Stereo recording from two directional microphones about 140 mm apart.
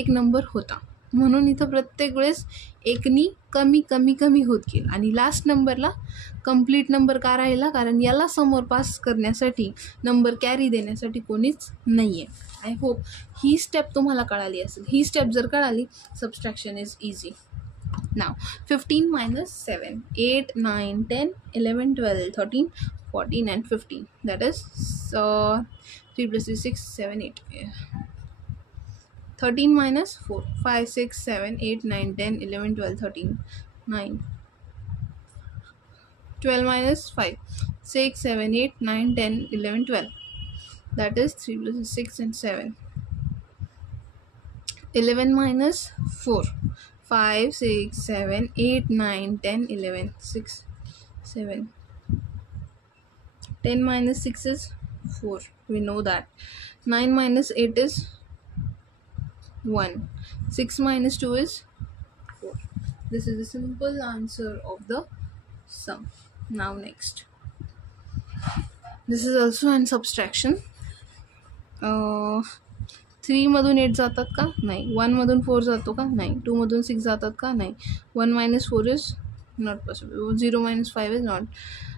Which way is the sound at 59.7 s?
45° right (ahead or behind).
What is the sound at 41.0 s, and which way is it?
A woman's voice, 60° right (ahead or behind).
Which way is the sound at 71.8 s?
55° right (ahead or behind).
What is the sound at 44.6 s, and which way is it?
A woman's voice, 55° right (ahead or behind).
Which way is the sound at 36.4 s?
55° right (ahead or behind).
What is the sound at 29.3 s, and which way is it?
Speech, 50° right (ahead or behind).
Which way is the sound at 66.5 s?
5° right (ahead or behind).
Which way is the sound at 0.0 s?
45° right (ahead or behind).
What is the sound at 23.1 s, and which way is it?
A woman's voice, 60° right (ahead or behind).